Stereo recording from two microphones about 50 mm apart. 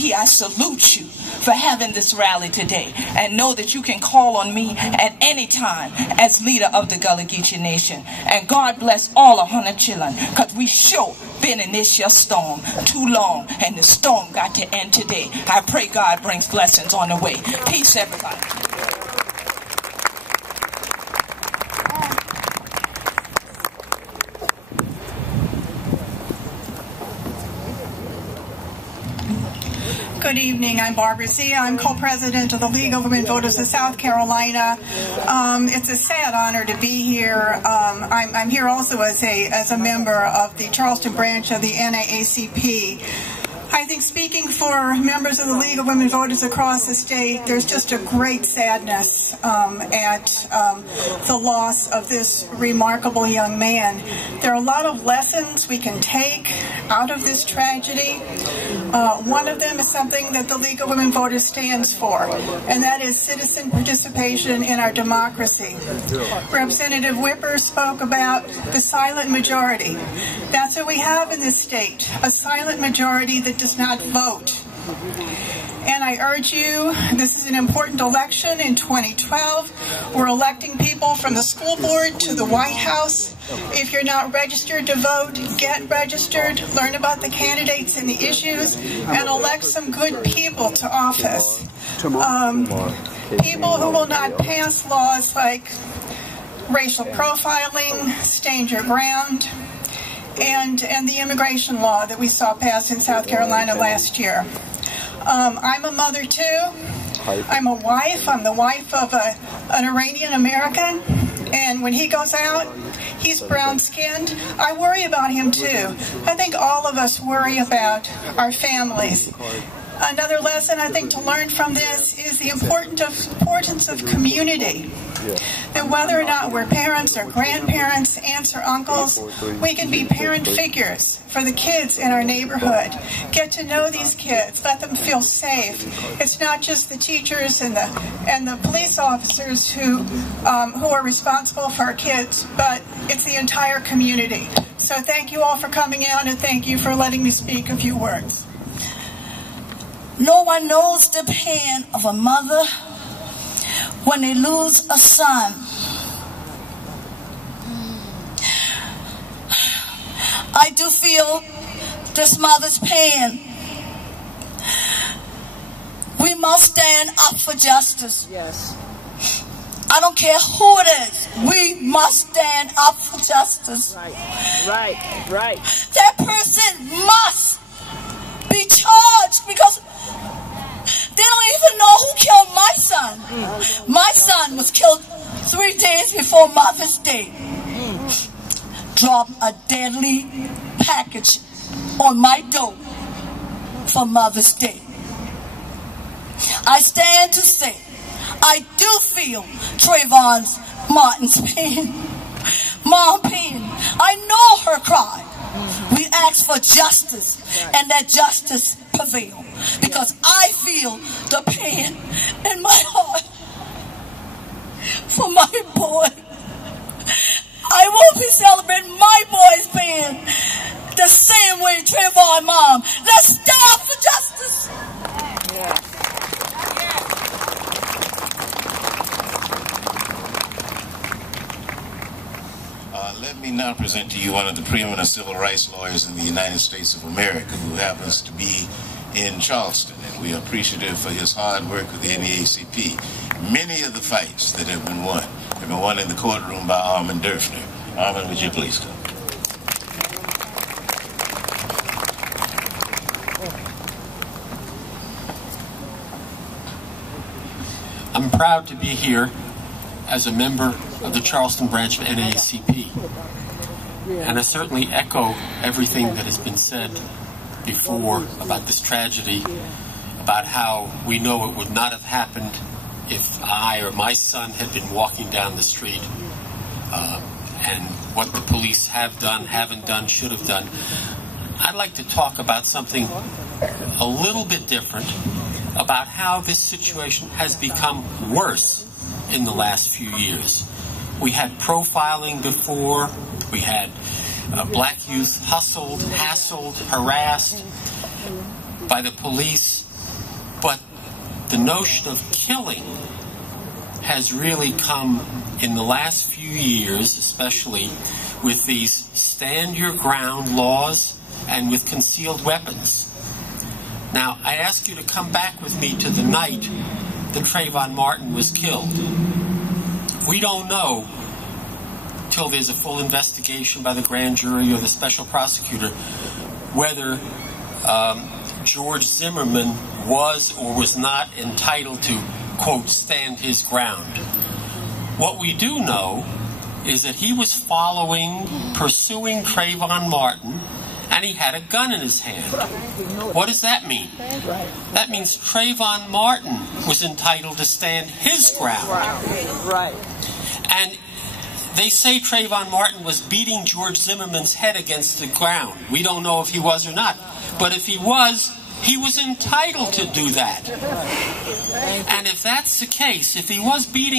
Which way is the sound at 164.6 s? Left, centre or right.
Left.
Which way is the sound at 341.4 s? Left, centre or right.
Left.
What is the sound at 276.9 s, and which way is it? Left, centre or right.
Burping, left.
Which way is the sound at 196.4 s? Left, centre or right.
Left.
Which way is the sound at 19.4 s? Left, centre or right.
Left.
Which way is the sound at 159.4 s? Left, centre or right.
Left.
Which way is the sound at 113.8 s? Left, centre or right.
Left.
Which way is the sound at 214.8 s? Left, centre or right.
Left.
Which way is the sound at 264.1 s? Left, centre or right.
Left.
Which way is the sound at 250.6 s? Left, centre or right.
Right.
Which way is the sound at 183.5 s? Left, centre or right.
Left.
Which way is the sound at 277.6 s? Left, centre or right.
Left.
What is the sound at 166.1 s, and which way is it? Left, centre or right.
A man's voice, left.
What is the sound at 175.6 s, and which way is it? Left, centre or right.
Speech, left.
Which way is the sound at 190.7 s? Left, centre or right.
Left.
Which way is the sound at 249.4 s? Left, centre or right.
Right.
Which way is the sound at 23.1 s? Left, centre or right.
Left.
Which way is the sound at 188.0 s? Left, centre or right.
Left.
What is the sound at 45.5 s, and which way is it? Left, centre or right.
Speech, left.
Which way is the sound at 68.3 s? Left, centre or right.
Left.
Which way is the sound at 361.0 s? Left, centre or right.
Centre.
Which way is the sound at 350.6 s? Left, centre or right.
Left.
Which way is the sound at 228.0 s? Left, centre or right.
Right.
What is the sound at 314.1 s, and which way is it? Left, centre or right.
A man's voice, left.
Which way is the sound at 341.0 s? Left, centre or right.
Left.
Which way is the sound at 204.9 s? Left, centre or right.
Left.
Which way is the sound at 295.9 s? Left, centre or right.
Left.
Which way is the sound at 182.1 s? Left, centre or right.
Left.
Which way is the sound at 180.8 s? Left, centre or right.
Left.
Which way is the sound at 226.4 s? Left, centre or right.
Right.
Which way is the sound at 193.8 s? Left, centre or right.
Left.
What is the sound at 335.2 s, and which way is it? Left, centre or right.
A man's voice, left.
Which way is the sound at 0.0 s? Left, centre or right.
Left.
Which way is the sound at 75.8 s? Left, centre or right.
Left.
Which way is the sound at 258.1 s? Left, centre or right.
Left.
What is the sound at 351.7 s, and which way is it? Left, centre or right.
A man's voice, left.